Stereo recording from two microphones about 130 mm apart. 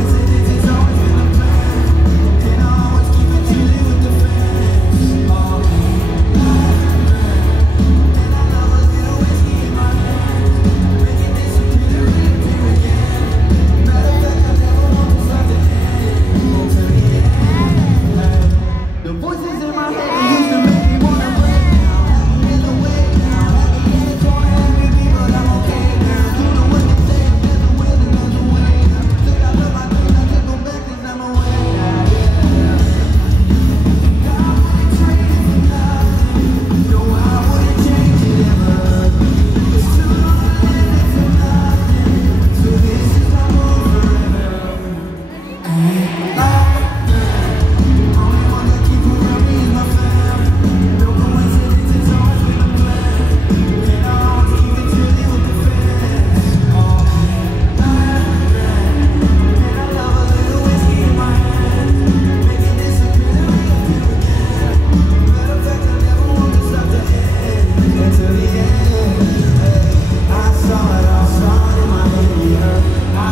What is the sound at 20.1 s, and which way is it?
Music, 20° left (ahead or behind).